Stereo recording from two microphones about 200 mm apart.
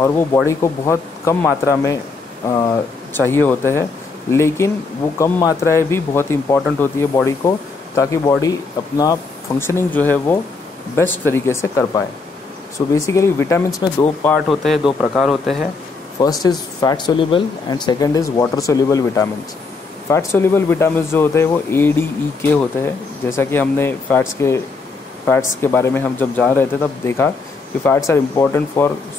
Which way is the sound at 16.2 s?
20° left (ahead or behind).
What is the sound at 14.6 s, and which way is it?
Speech, centre (ahead or behind).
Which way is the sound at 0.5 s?
15° left (ahead or behind).